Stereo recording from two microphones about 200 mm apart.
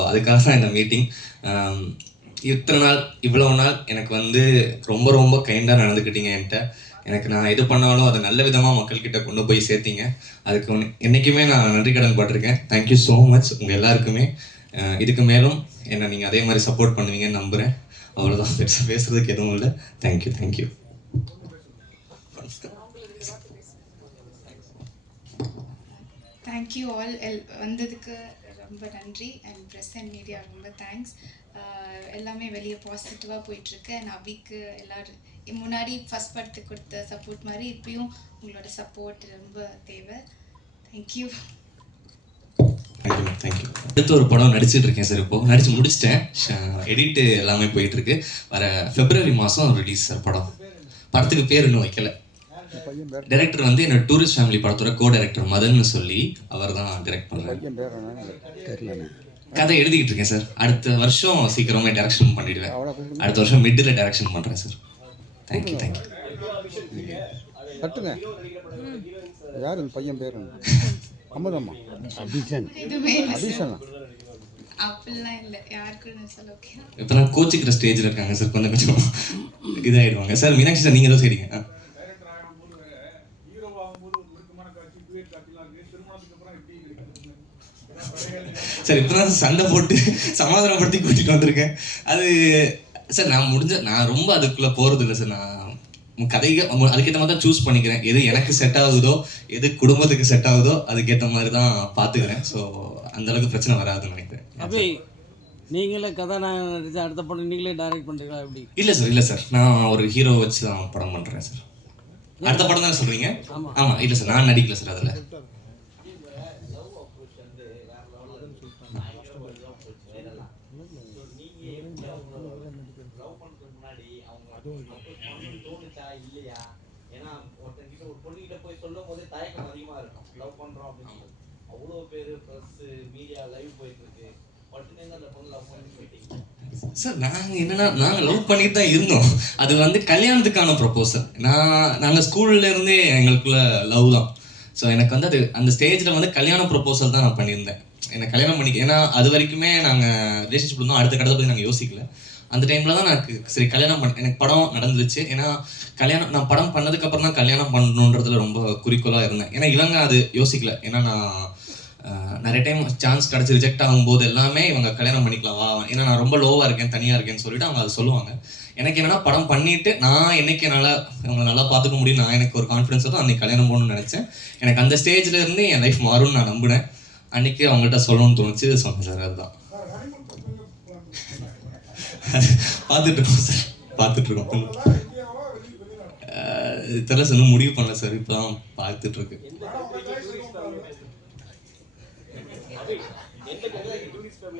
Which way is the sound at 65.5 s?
50° left (ahead or behind).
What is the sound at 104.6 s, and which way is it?
A man's voice, 30° left (ahead or behind).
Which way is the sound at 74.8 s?
50° left (ahead or behind).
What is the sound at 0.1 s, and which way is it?
Speech, 50° left (ahead or behind).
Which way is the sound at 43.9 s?
50° left (ahead or behind).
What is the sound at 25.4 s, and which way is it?
Dishes, 50° left (ahead or behind).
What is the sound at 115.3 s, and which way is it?
A man's voice, 35° left (ahead or behind).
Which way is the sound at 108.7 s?
50° left (ahead or behind).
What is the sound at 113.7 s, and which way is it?
Speech, 50° left (ahead or behind).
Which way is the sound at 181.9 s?
50° left (ahead or behind).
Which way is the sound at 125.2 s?
45° left (ahead or behind).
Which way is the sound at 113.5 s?
30° left (ahead or behind).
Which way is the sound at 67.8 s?
30° right (ahead or behind).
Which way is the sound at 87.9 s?
50° left (ahead or behind).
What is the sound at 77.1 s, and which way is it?
Speech, 50° left (ahead or behind).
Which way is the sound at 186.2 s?
50° left (ahead or behind).